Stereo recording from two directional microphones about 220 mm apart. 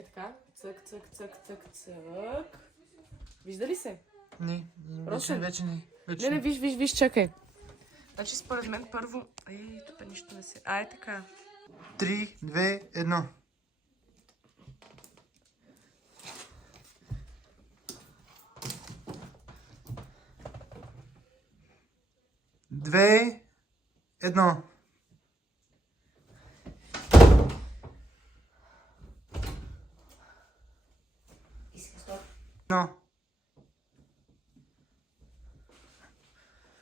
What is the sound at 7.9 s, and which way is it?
A woman's voice, 15° right (ahead or behind).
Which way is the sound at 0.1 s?
5° right (ahead or behind).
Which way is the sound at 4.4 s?
30° right (ahead or behind).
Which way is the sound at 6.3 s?
5° right (ahead or behind).